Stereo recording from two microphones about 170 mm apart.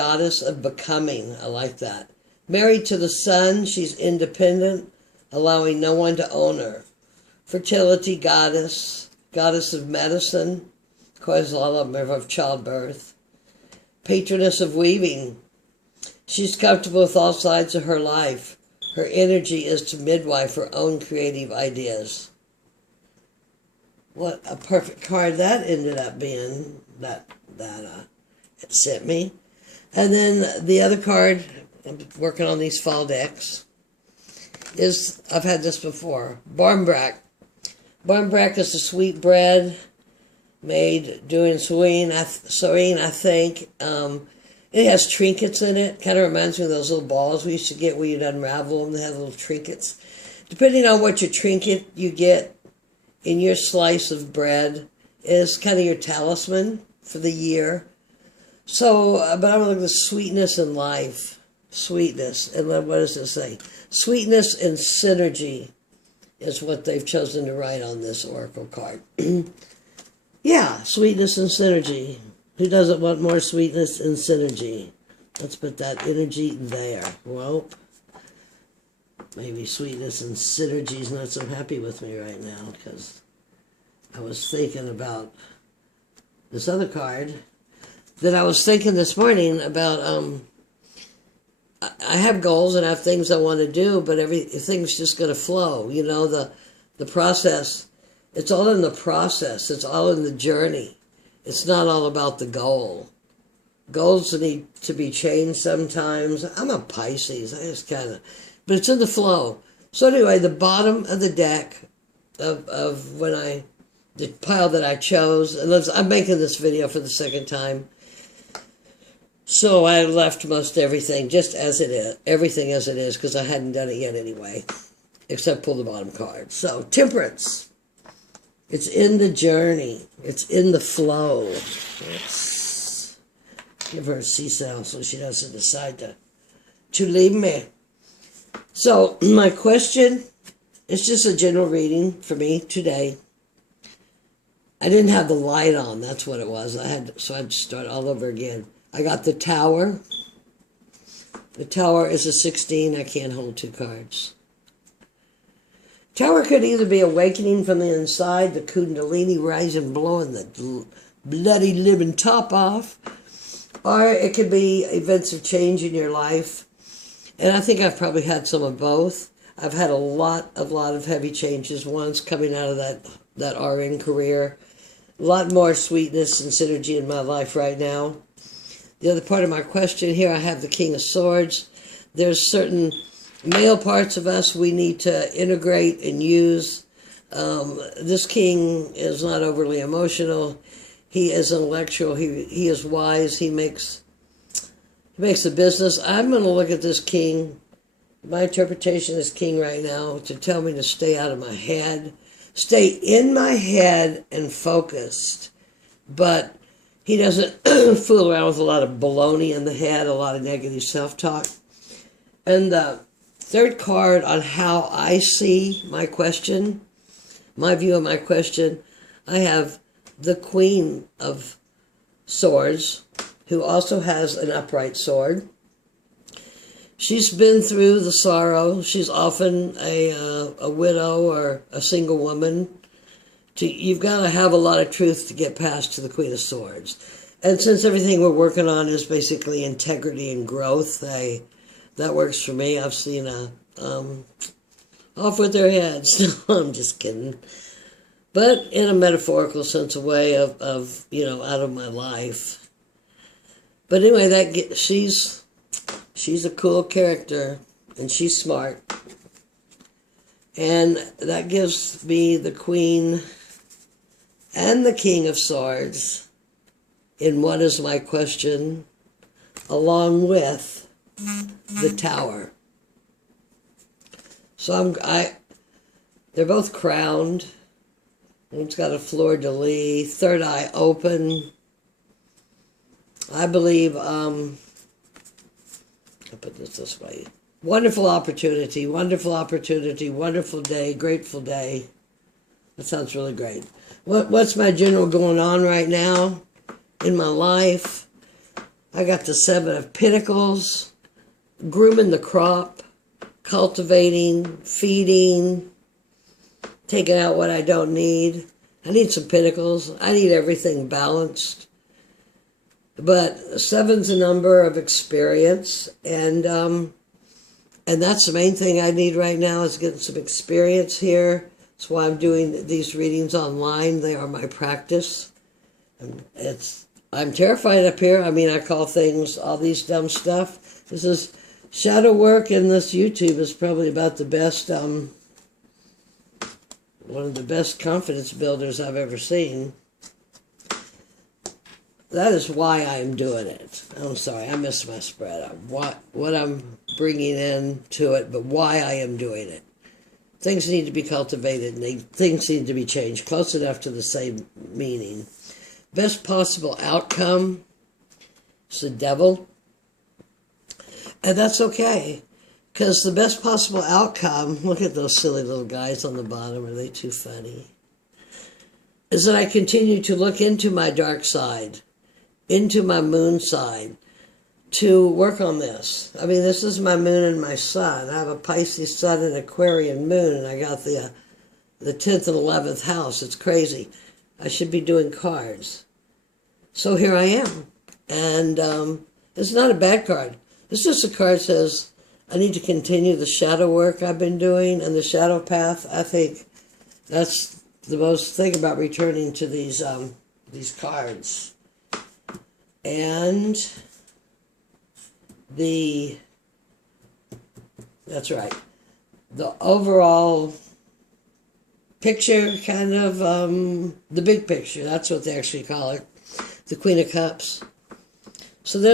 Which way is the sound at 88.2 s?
40° left (ahead or behind).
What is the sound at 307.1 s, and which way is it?
Speech, 30° left (ahead or behind).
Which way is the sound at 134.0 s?
40° left (ahead or behind).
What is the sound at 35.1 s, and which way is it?
Speech, 50° left (ahead or behind).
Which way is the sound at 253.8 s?
35° left (ahead or behind).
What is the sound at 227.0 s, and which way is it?
Speech, 35° left (ahead or behind).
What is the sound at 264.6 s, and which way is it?
Speech, 35° left (ahead or behind).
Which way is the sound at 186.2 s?
35° left (ahead or behind).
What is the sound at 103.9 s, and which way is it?
Speech, 40° left (ahead or behind).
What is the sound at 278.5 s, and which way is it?
Speech, 35° left (ahead or behind).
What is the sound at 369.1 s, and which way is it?
Speech, 35° left (ahead or behind).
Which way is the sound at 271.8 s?
35° left (ahead or behind).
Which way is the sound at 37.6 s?
40° left (ahead or behind).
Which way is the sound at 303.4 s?
35° left (ahead or behind).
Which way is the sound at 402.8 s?
40° left (ahead or behind).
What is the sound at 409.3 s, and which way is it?
Speech, 35° left (ahead or behind).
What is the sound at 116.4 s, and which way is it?
A man's voice, 45° left (ahead or behind).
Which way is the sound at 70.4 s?
45° left (ahead or behind).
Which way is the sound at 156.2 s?
35° left (ahead or behind).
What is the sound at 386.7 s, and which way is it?
Speech, 30° left (ahead or behind).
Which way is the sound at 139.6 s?
40° left (ahead or behind).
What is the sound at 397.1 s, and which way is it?
Speech, 40° left (ahead or behind).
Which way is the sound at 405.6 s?
45° left (ahead or behind).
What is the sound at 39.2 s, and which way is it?
Speech, 40° left (ahead or behind).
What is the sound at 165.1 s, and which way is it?
A man's voice, 30° left (ahead or behind).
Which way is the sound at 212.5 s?
40° left (ahead or behind).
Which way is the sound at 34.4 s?
45° left (ahead or behind).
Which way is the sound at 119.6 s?
45° left (ahead or behind).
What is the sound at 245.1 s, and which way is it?
Speech, 35° left (ahead or behind).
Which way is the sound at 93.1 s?
40° left (ahead or behind).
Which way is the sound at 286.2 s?
35° left (ahead or behind).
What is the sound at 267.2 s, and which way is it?
Speech, 35° left (ahead or behind).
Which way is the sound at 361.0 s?
40° left (ahead or behind).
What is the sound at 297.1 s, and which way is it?
Speech, 40° left (ahead or behind).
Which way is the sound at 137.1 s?
35° left (ahead or behind).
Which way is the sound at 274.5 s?
35° left (ahead or behind).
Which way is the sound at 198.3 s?
30° left (ahead or behind).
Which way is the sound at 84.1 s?
30° left (ahead or behind).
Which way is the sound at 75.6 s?
35° left (ahead or behind).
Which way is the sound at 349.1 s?
45° left (ahead or behind).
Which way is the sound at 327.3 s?
40° left (ahead or behind).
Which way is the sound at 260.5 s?
35° left (ahead or behind).